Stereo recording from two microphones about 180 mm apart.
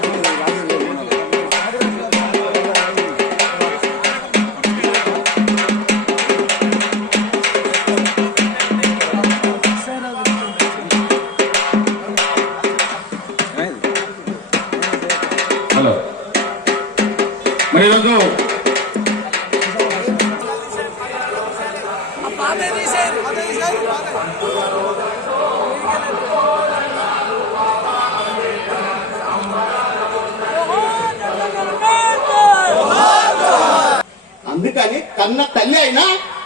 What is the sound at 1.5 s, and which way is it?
Music, 55° right (ahead or behind).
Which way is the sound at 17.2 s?
60° right (ahead or behind).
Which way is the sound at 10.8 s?
70° right (ahead or behind).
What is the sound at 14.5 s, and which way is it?
Music, 70° right (ahead or behind).